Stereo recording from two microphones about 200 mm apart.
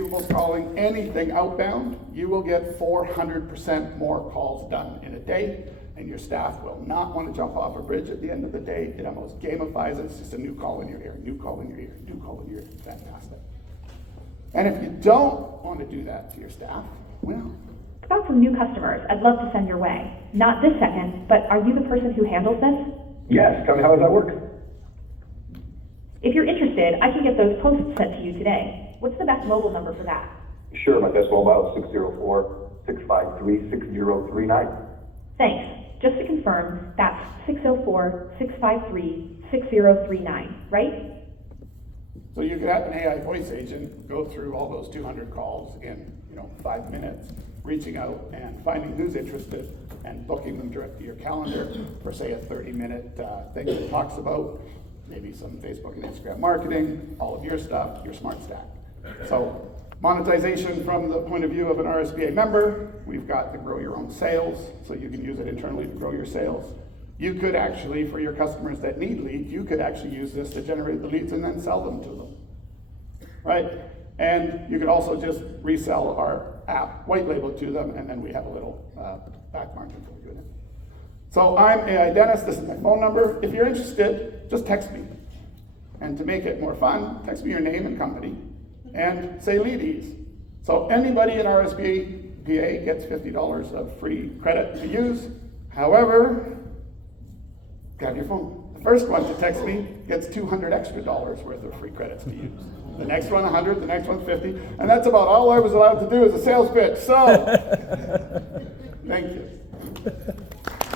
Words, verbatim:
People's calling anything outbound, you will get four hundred percent more calls done in a day, and your staff will not want to jump off a bridge at the end of the day. It almost gamifies it. It's just a new call in your ear, new call in your ear, new call in your ear. Fantastic. And if you don't want to do that to your staff, well... About some new customers I'd love to send your way. Not this second, but are you the person who handles this? Yes, tell me, how does that work? If you're interested, I can get those posts sent to you today. What's the best mobile number for that? Sure, my best mobile is six zero four, six five three, six zero three nine. Thanks. Just to confirm, that's six zero four, six five three, six zero three nine, right? So you could have an A I voice agent go through all those two hundred calls in, you know, five minutes, reaching out and finding who's interested and booking them direct to your calendar for, say, a thirty minute uh, thing that talks about maybe some Facebook and Instagram marketing, all of your stuff, your smart stack. So monetization from the point of view of an R S B A member, we've got the grow your own sales, so you can use it internally to grow your sales. You could actually, for your customers that need leads, you could actually use this to generate the leads and then sell them to them, right? And you could also just resell our app, white label to them, and then we have a little uh, back margin for you in it. So I'm A I Dennis, this is my phone number. If you're interested, just text me. And to make it more fun, text me your name and company, and say leadies. So anybody in R S B A gets fifty dollars of free credit to use. However, grab your phone. The first one to text me gets two hundred extra dollars worth of free credits to use. The next one one hundred, the next one fifty, and that's about all I was allowed to do as a sales pitch. So, thank you.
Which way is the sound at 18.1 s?
40° right (ahead or behind).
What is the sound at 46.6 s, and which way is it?
A man's voice, 40° right (ahead or behind).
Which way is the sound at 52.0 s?
40° right (ahead or behind).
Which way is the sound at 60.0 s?
40° right (ahead or behind).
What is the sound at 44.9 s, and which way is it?
A man's voice, 40° right (ahead or behind).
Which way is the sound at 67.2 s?
40° right (ahead or behind).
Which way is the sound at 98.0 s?
40° right (ahead or behind).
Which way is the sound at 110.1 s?
15° left (ahead or behind).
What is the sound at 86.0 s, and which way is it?
A man's voice, 40° right (ahead or behind).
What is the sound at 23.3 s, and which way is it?
A woman's voice, 40° right (ahead or behind).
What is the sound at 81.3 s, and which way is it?
A man's voice, 40° right (ahead or behind).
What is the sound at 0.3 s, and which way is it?
A man's voice, 40° right (ahead or behind).